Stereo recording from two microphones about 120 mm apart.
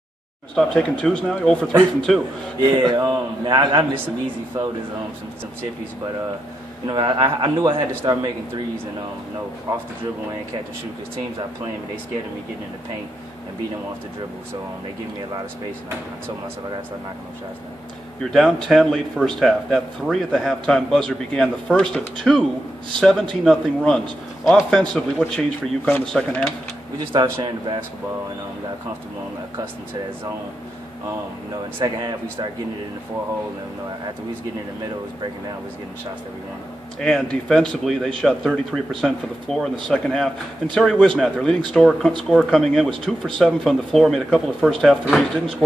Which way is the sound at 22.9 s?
5° left (ahead or behind).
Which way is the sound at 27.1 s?
40° right (ahead or behind).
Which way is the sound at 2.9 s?
35° right (ahead or behind).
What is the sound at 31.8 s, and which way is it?
A man's voice, 35° right (ahead or behind).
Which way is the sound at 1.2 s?
5° left (ahead or behind).